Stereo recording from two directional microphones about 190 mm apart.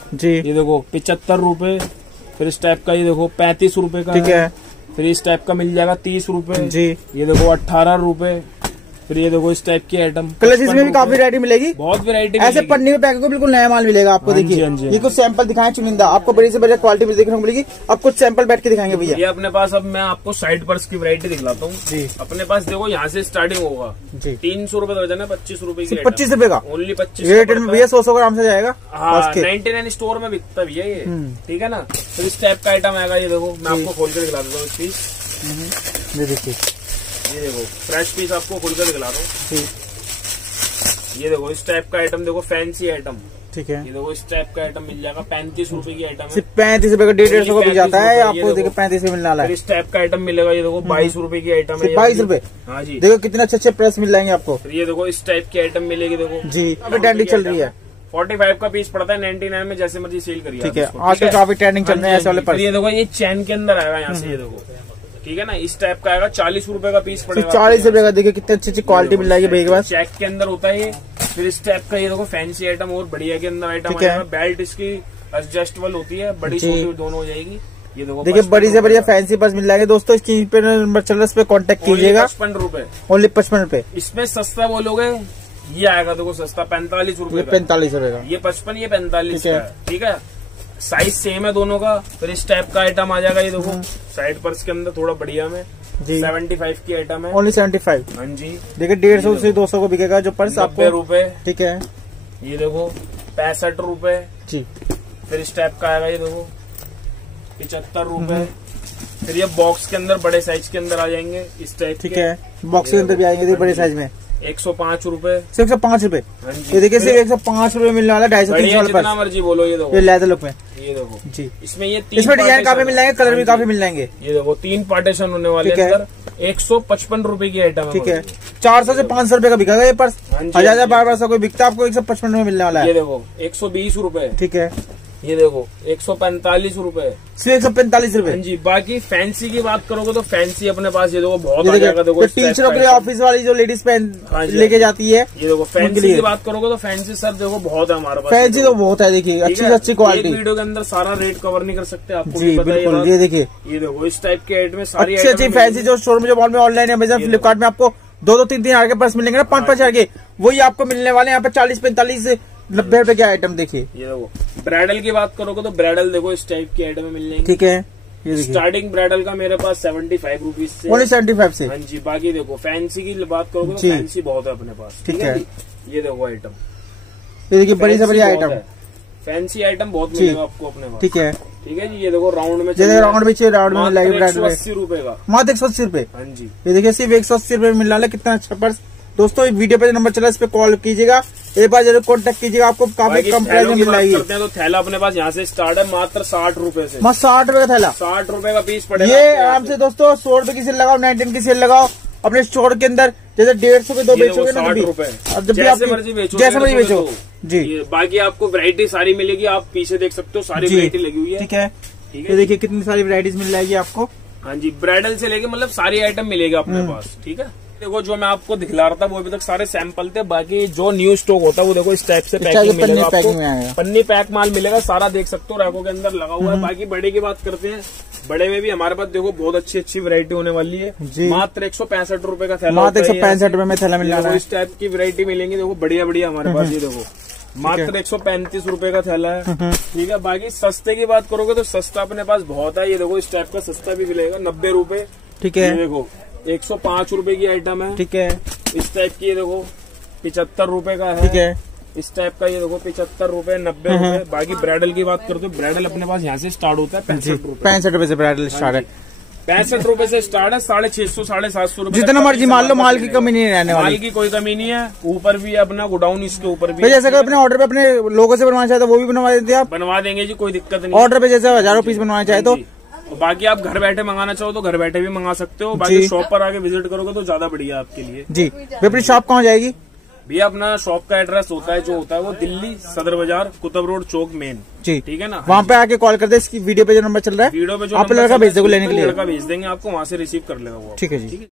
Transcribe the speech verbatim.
जी। ये देखो पिचहत्तर रूपये, फिर इस टाइप का ये देखो पैंतीस रूपये का, ठीक है। फिर इस टाइप का मिल जाएगा तीस रूपये जी। ये देखो अट्ठारह रूपये। फिर ये देखो इस टाइप की आइटम, कलर इसमें भी काफी वैरायटी मिलेगी, बहुत वैरायटी। ऐसे पन्नी में पैकेट को बिल्कुल नया माल मिलेगा आपको। देखिए ये कुछ सैंपल दिखाएं चुनिंदा, आपको बड़ी से बड़ी क्वालिटी भी देखने को मिलेगी। अब कुछ सैंपल बैठ के दिखाएंगे भैया। ये अपने पास, अब मैं आपको साइड पर्स की वैरायटी दिखलाता हूँ जी। अपने पास देखो यहाँ से स्टार्टिंग होगा जी, तीन सौ रूपये दर्जन है, पच्चीस रूपये की, पच्चीस रूपये का ओनली, पच्चीस रेट में भैया सौ सौ ग्राम से जाएगा। हाँ नाइन्टी नाइन स्टोर में बिकता भैया ये, ठीक है ना। फिर इस टाइप का आइटम आएगा। ये देखो मैं आपको खोल कर दिखला देता हूँ पीस। ये देखिए, ये देखो फ्रेश पीस आपको खोल कर दिखला रहा हूँ। ये देखो इस टाइप का आइटम, देखो फैंसी आइटम, ठीक है। ये देखो इस टाइप का आइटम मिल जाएगा, पैंतीस रूपये की आइटम है, पैंतीस रूपये का डेढ़ डेढ़ सौ का भी जाता है आपको। देखो पैंतीस में मिलने वाला है। इस टाइप का आइटम मिलेगा, ये देखो बाईस रूपये की आइटम है, बाईस रूपये। हाँ जी, देखो कितने अच्छे अच्छे प्रेस मिल जाएंगे आपको। ये देखो इस टाइप की आइटम मिलेगी, देखो जी। अभी ट्रेंडिंग चल रही है, फोर्टी फाइव का पीस पड़ता है, नाइन्टी नाइन में जैसे मर्जी सेल करिए, ठीक है। आजकल काफी ट्रेंडिंग चल रहे हैं ऐसे वाले पर्स। ये देखो ये चैन के अंदर आएगा यहाँ से, ये देखो, ठीक है ना। इस टाइप का आएगा, चालीस रूपये का पीस पड़ेगा, चालीस रूपये का। देखिए कितनी अच्छी अच्छी क्वालिटी मिल जाएगी भैया के पास, चेक के अंदर होता है। फिर इस टाइप का ये देखो फैंसी आइटम और बढ़िया के अंदर आइटम आएगा। बेल्ट इसकी एडजस्टेबल होती है, बड़ी छोटी दोनों हो जाएगी। ये देखो देखिए बड़ी से बढ़िया फैंसी पर्स मिल जाएंगे दोस्तों। इसकी पे नंबर चल रहा है, इस पे कॉन्टेक्ट कीजिएगा। पचपन रूपये ओनली, पचपन रूपये। इसमें सस्ता बोलोगे ये आएगा, देखो सस्ता पैंतालीस रूपये, पैंतालीस रूपये का। ये पचपन, ये पैंतालीस का, ठीक है। साइज सेम है दोनों का। फिर इस टाइप का आइटम आ जाएगा, ये देखो साइड पर्स के अंदर थोड़ा बढ़िया में जी, सेवेंटी फाइव की आइटम है, ओनली सेवेंटी फाइव। हाँ जी, देखिए डेढ़ सौ से दो सौ को बिकेगा जो पर्स आपको, रूपये, ठीक है। ये देखो पैंसठ रूपये जी। फिर इस टाइप का आएगा, ये देखो पिचहत्तर रूपये। फिर ये बॉक्स के अंदर बड़े साइज के अंदर आ जाएंगे इस टाइप, ठीक है। बॉक्स के अंदर भी आएंगे बड़े साइज में, एक सौ पाँच रूपये, सिर्फ एक सौ पाँच रूपये। ये देखिए सिर्फ एक सौ पाँच रूपये मिलने वाला, ढाई सौ तीन सौ जितना मर्जी बोलो। ये देखो ये लेदर लुक में, ये देखो जी। इसमें ये इसमें डिजाइन काफी मिल जाएंगे, कलर भी काफी मिल जाएंगे। ये देखो तीन पार्टीशन होने वाले हैं, एक सौ पचपन रूपये की आइटम है, ठीक है। चार सौ से पाँच सौ रूपये का बिकेगा ये पर्स, हजार बार बार कोई बिकता आपको एक सौ पचपन में मिलने वाला है। ये देखो एक सौ बीस रूपये, ठीक है। ये देखो एक सौ पैंतालीस रूपये, सिर्फ एक सौ पैंतालीस रूपये जी। बाकी फैंसी की बात करोगे तो फैंसी अपने पास ये देखो बहुत आ जाएगा। देखो टीचरों के लिए ऑफिस वाली जो लेडीज पेन लेके जाती है, ये देखो फैंसी की बात करोगे तो फैंसी सर देखो बहुत है हमारे पास, फैंसी तो बहुत है। देखिए अच्छी से अच्छी क्वालिटी, वीडियो के अंदर सारा रेट कवर नहीं कर सकते आपको जी, बिल्कुल। ये देखिए ये देखो इस टाइप के रेट में सारी अच्छी अच्छी फैंसी जो शोरूम जो मॉल में ऑनलाइन अमेजन फ्लिपकार्ट में आपको दो दो तीन तीन हजार के पर्स मिलेंगे ना, पाँच पाँच हजार के, वही आपको मिलने वाले यहाँ पे चालीस पैंतालीस नब्बे रुपए के आइटम। देखिए ये देखो ब्राइडल की बात करोगे तो ब्राइडल देखो इस टाइप की आइटम मिल जाएंगे, ठीक है। ये स्टार्टिंग ब्राइडल का मेरे पास सेवेंटी फाइव रुपीज से, ओनली सेवेंटी फाइव से। हाँ जी। बाकी देखो फैंसी की बात करोगे तो फैंसी बहुत है अपने पास, ठीक है। ये देखो आइटम, ये देखिए बड़ी से बड़ी आइटम, फैंसी आइटम बहुत मिलेगा आपको अपने पास, ठीक है। ठीक है जी। ये देखो राउंड में, राउंड में राउंड में मिलेगा एक सौ अस्सी रूपये का, मात्र एक सौ अस्सी रूपये। हाँ जी। ये देखिए सिर्फ एक सौ अस्सी रूपये मिल रहा है, कितना अच्छा पर्स दोस्तों। वीडियो पे नंबर चला, इस पे कॉल कीजिएगा, एक बार जरूर कॉन्टेक्ट कीजिएगा, आपको काफी कम प्राइस में मिल जाएगी। तो थैला अपने पास यहाँ से स्टार्ट है मात्र साठ रूपये से, मात्र साठ रूपये का थैला, साठ रूपये का पीस पड़ेगा। ये आराम से दोस्तों सौ रूपये की सेल लगाओ, नाइनटीन की सेल लगाओ अपने स्टोर के अंदर, जैसे डेढ़ सौ के दो बेचोगे ना, साठ रूपये अब जब जैसे मर्जी बेचो, जैसे मर्जी बेचो जी। बाकी आपको वैरायटी सारी मिलेगी, आप पीछे देख सकते हो सारी वैरायटी लगी हुई है, ठीक है। ये देखिए कितनी सारी वैरायटीज मिल जाएगी आपको। हाँ जी, ब्राइडल से लेके मतलब सारी आइटम मिलेगी अपने पास, ठीक है। देखो जो मैं आपको दिखला रहा था वो अभी तक सारे सैंपल थे, बाकी जो न्यू स्टॉक होता है वो देखो इस टाइप से पैकिंग मिलेगा आपको, पन्नी पैक माल मिलेगा, सारा देख सकते हो रैकों के अंदर लगा हुआ है। बाकी बड़े की बात करते हैं, बड़े में भी हमारे पास देखो बहुत अच्छी अच्छी वैरायटी होने वाली है, मात्र एक सौ पैंसठ रूपये का थैला, मात्र एक सौ पैंसठ रूपये में थैला मिल रहा है। इस टाइप की वैरायटी मिलेंगी, देखो बढ़िया बढ़िया हमारे पास। ये देखो मात्र एक सौ पैंतीस रूपये का थैला है, ठीक है। बाकी सस्ते की बात करोगे तो सस्ता अपने पास बहुत है। ये देखो इस टाइप का सस्ता भी मिलेगा नब्बे रूपये, ठीक है। देखो एक सौ पाँच रूपये की आइटम है, ठीक है। इस टाइप की ये देखो पिचहत्तर रूपये का है, ठीक है। इस टाइप का ये देखो पिचहत्तर रूपये, नब्बे रूपये। बाकी ब्राइडल की बात करते हो, ब्राइडल अपने पास यहाँ से स्टार्ट होता है पैंसठ रूपये, पैंसठ रूपये से ब्राइडल स्टार्ट है, पैंसठ रूपये से स्टार्ट है, साढ़े छह सौ साढ़े सात सौ रूपये जितना मर्जी मान लो, माल की कमी नहीं रहने वाली, माल की कोई कमी नहीं है। ऊपर भी अपना गोडाउन, इसके ऊपर भी जैसे अपने ऑर्डर पे अपने लोगों से बनवाना चाहते वो भी बनवा देते हैं आप, बनवा देंगे जी, कोई दिक्कत नहीं। ऑर्डर पे जैसे हजारों पीस बनवाना चाहे तो, बाकी आप घर बैठे मंगाना चाहो तो घर बैठे भी मंगा सकते हो। बाकी शॉप पर आके विजिट करोगे तो ज्यादा बढ़िया आपके लिए जी। अपनी शॉप कहाँ जाएगी भैया? अपना शॉप का एड्रेस होता है जो होता है वो दिल्ली सदर बाजार कुतुब रोड चौक मेन जी, ठीक है ना। वहाँ पे आके कॉल कर दे, इसकी वीडियो पे जो नंबर चल रहा है वीडियो पे जो आप लड़का भेज दोगे लेने के लिए, लड़का भेज देंगे आपको, वहाँ से रिसीव कर लेगा वो, ठीक है जी।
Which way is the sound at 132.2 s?
5° right (ahead or behind).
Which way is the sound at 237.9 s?
15° left (ahead or behind).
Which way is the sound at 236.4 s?
15° right (ahead or behind).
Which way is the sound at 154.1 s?
15° left (ahead or behind).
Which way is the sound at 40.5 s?
10° right (ahead or behind).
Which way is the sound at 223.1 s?
20° right (ahead or behind).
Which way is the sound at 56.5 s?
20° right (ahead or behind).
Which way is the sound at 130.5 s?
5° right (ahead or behind).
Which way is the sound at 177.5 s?
20° right (ahead or behind).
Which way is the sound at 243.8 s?
45° right (ahead or behind).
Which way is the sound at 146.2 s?
5° left (ahead or behind).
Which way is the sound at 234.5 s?
10° left (ahead or behind).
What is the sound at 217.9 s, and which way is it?
A man's voice, 5° right (ahead or behind).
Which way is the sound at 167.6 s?
15° right (ahead or behind).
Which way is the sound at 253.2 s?
Centre (ahead or behind).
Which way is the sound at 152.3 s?
15° right (ahead or behind).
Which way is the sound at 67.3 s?
15° right (ahead or behind).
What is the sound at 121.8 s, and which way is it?
Speech, 25° right (ahead or behind).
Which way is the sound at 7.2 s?
25° left (ahead or behind).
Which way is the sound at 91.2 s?
5° right (ahead or behind).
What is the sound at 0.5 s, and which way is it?
Speech, 30° left (ahead or behind).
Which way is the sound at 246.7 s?
20° right (ahead or behind).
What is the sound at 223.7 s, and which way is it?
Speech, 25° left (ahead or behind).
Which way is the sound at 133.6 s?
25° right (ahead or behind).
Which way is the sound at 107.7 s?
25° right (ahead or behind).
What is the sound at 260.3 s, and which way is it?
A man's voice, 20° right (ahead or behind).